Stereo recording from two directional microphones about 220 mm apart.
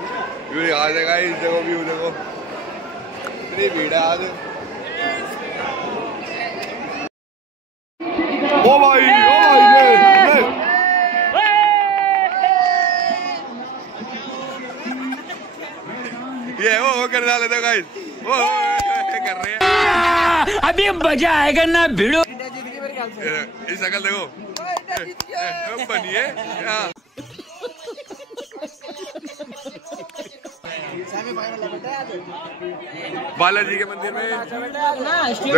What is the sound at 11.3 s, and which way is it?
Music, 10° left (ahead or behind).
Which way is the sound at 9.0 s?
10° left (ahead or behind).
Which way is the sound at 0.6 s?
5° right (ahead or behind).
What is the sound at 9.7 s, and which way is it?
Run, 10° left (ahead or behind).